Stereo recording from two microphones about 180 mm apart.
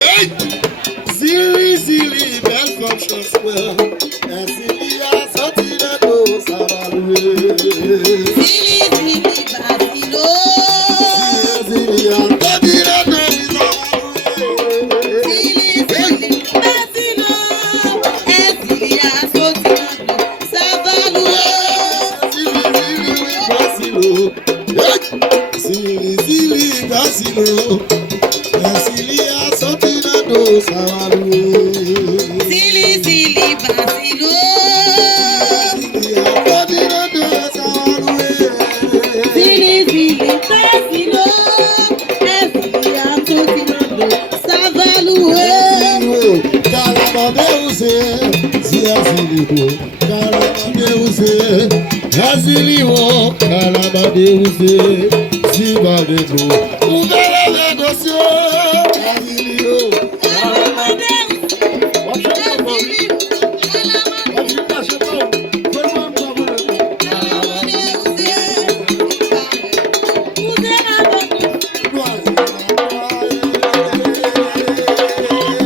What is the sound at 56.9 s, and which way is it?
Music, 80° left.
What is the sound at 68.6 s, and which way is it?
Music, 70° right (ahead or behind).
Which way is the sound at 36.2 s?
35° left (ahead or behind).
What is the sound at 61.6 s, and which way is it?
Music, 70° right (ahead or behind).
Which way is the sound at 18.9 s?
35° left (ahead or behind).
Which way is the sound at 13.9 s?
40° left (ahead or behind).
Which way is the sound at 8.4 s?
30° left (ahead or behind).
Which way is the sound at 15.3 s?
20° left (ahead or behind).